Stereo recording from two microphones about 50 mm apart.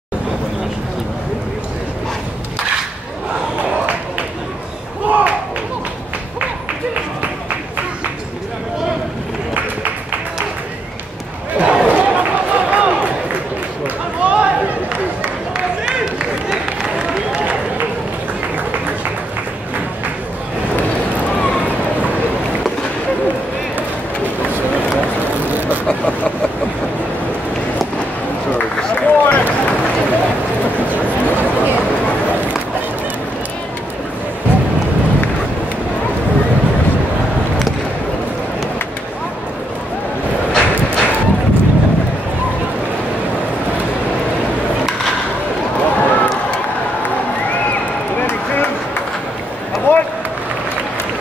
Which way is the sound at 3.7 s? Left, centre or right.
Right.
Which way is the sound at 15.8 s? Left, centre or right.
Centre.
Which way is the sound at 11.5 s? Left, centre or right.
Right.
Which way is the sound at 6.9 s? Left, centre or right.
Right.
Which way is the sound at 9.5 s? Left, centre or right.
Right.